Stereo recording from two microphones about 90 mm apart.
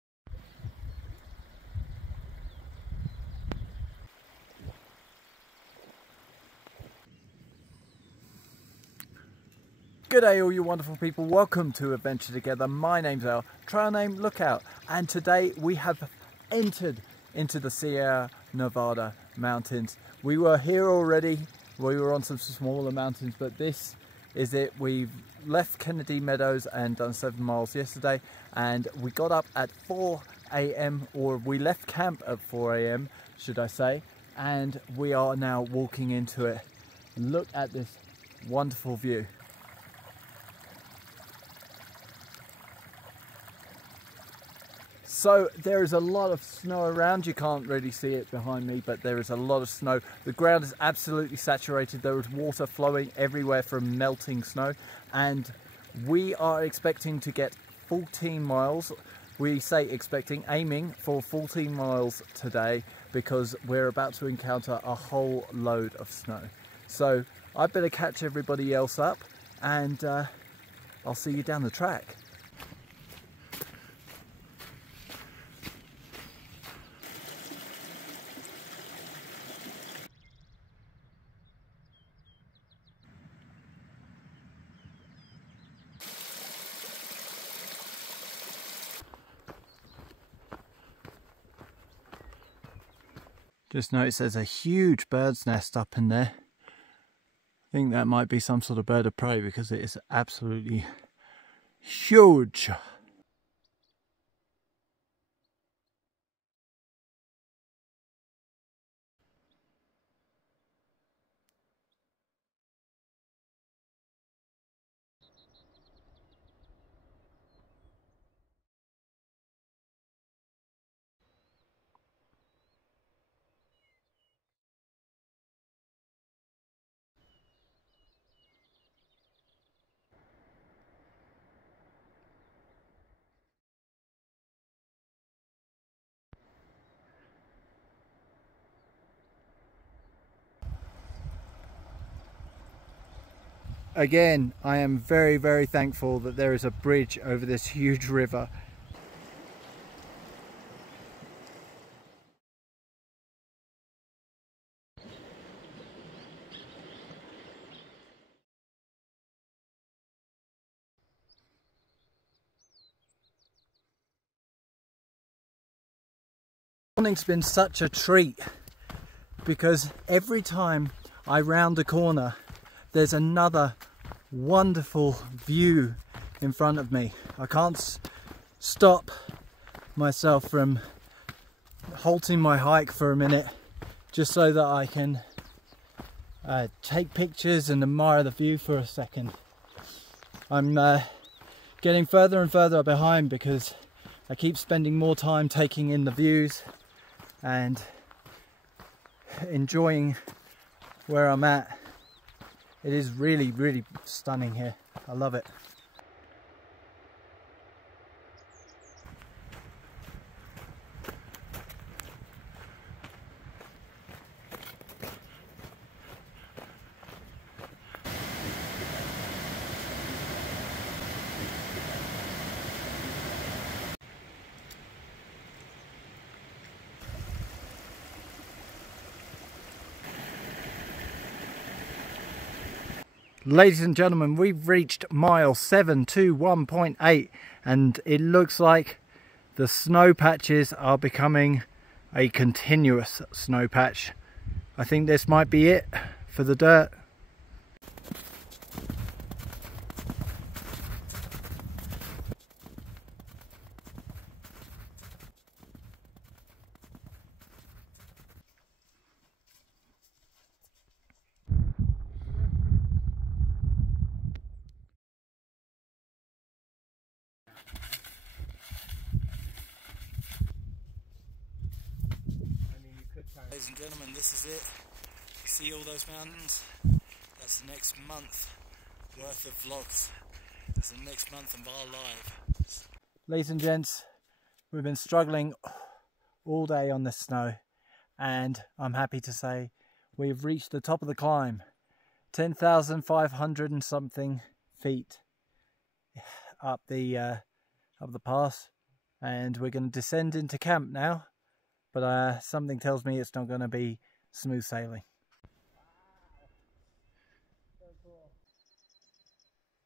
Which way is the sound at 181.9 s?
35° right (ahead or behind).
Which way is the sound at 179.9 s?
50° right (ahead or behind).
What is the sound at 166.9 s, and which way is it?
Speech, 35° right (ahead or behind).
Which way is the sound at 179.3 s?
5° right (ahead or behind).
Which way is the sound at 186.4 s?
60° right (ahead or behind).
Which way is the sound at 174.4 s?
35° right (ahead or behind).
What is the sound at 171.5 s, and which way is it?
Speech, 35° right (ahead or behind).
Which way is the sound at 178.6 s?
45° right (ahead or behind).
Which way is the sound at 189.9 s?
70° right (ahead or behind).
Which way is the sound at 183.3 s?
60° right (ahead or behind).